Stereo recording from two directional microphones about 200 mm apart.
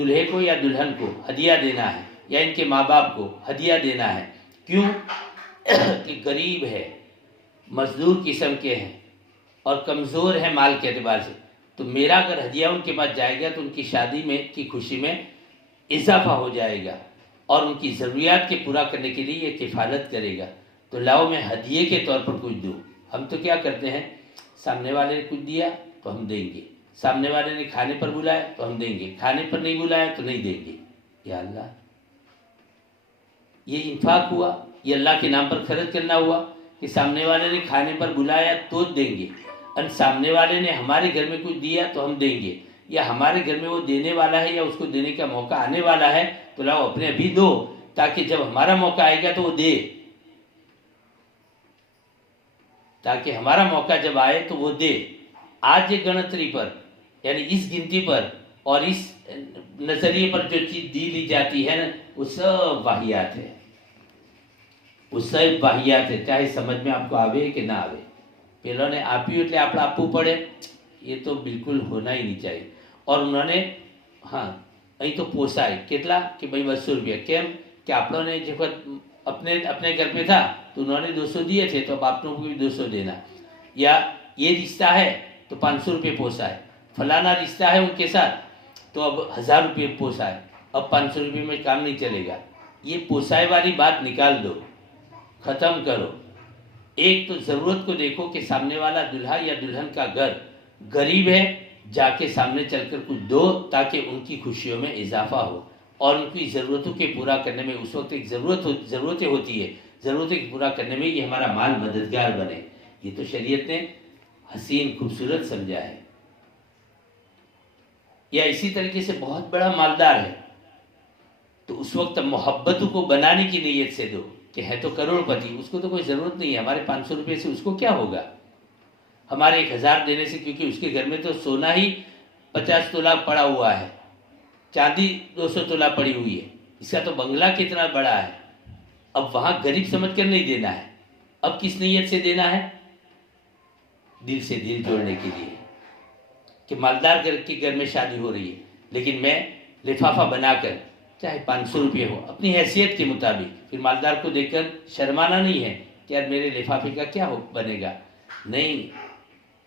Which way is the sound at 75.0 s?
25° left (ahead or behind).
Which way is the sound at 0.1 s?
25° left (ahead or behind).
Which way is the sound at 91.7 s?
25° left (ahead or behind).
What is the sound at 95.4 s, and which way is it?
Speech, 25° left (ahead or behind).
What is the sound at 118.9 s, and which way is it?
Speech, 20° left (ahead or behind).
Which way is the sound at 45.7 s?
25° left (ahead or behind).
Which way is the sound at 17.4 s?
25° left (ahead or behind).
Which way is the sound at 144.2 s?
25° left (ahead or behind).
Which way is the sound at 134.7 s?
25° left (ahead or behind).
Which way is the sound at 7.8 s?
25° left (ahead or behind).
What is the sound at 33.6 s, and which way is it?
A man's voice, 25° left (ahead or behind).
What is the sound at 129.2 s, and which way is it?
Speech, 25° left (ahead or behind).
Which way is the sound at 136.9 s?
20° left (ahead or behind).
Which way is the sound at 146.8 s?
25° left (ahead or behind).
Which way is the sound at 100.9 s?
20° left (ahead or behind).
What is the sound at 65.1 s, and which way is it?
Speech, 25° left (ahead or behind).